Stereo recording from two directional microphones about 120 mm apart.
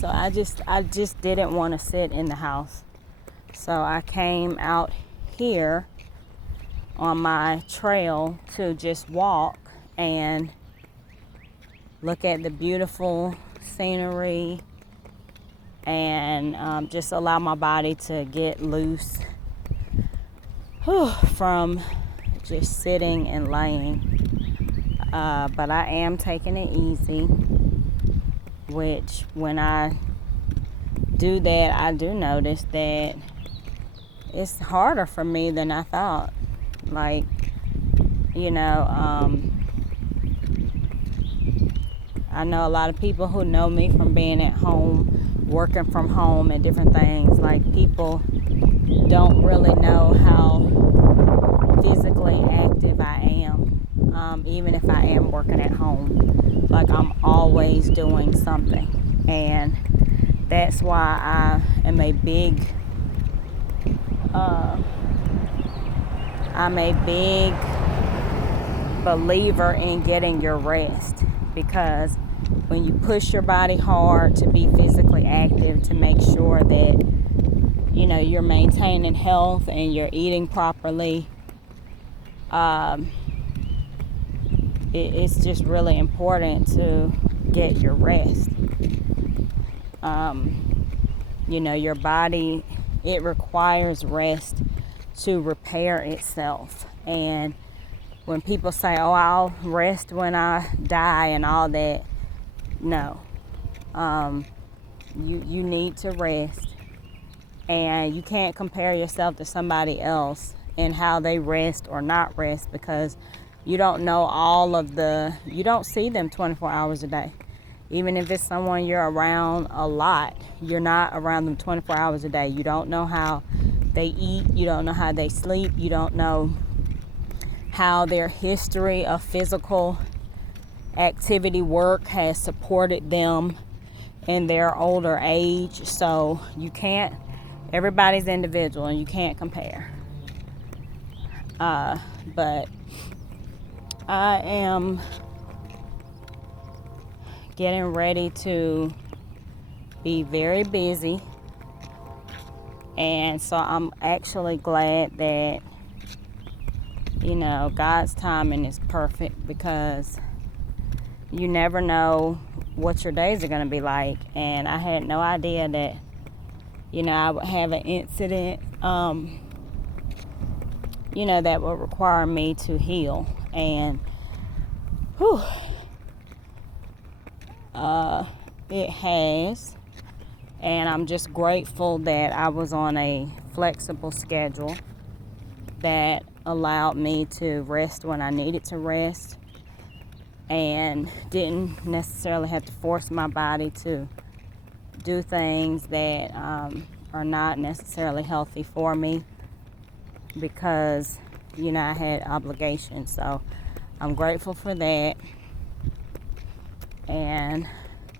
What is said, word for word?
So I just I just didn't want to sit in the house. So I came out here on my trail to just walk and look at the beautiful scenery and um, just allow my body to get loose whew, from just sitting and laying. Uh, but I am taking it easy, which when I do that, I do notice that it's harder for me than I thought. Like, you know, um, I know a lot of people who know me from being at home, working from home and different things. Like, people don't really know how physically active I am, um, even if I am working at home. Like, I'm always doing something. And that's why I am a big, uh, I'm a big believer in getting your rest, because when you push your body hard to be physically active, to make sure that, you know, you're maintaining health and you're eating properly, um, it, it's just really important to get your rest. Um, you know, your body, it requires rest to repair itself. And when people say, oh, I'll rest when I die and all that, no. Um, you, you need to rest. And you can't compare yourself to somebody else and how they rest or not rest, because you don't know all of the, you don't see them twenty-four hours a day. Even if it's someone you're around a lot, you're not around them twenty-four hours a day. You don't know how they eat. You don't know how they sleep. You don't know how their history of physical activity work has supported them in their older age. So you can't, everybody's individual and you can't compare. Uh, but I am getting ready to be very busy, and so I'm actually glad that, you know, God's timing is perfect, because you never know what your days are going to be like. And I had no idea that, you know, I would have an incident, um, you know, that would require me to heal. And whew, uh, it has. And I'm just grateful that I was on a flexible schedule that allowed me to rest when I needed to rest, and didn't necessarily have to force my body to do things that um, are not necessarily healthy for me, because, you know, I had obligations. So I'm grateful for that. And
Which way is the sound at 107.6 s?
20° left (ahead or behind).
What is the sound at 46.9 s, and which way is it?
Speech, 25° left (ahead or behind).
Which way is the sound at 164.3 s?
35° left (ahead or behind).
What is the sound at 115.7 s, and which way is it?
Speech, 25° left (ahead or behind).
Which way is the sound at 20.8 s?
35° left (ahead or behind).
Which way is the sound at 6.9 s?
30° left (ahead or behind).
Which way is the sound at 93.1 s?
35° left (ahead or behind).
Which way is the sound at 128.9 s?
35° left (ahead or behind).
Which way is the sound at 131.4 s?
40° left (ahead or behind).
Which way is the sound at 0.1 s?
40° left (ahead or behind).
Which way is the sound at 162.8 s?
25° left (ahead or behind).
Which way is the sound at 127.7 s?
30° left (ahead or behind).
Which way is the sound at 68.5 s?
25° left (ahead or behind).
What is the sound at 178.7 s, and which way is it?
Speech, 35° left (ahead or behind).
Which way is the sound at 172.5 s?
40° left (ahead or behind).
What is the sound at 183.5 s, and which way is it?
Speech, 20° left (ahead or behind).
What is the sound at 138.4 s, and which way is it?
Speech, 25° left (ahead or behind).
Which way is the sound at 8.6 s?
30° left (ahead or behind).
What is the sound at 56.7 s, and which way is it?
Speech, 35° left (ahead or behind).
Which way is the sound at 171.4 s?
30° left (ahead or behind).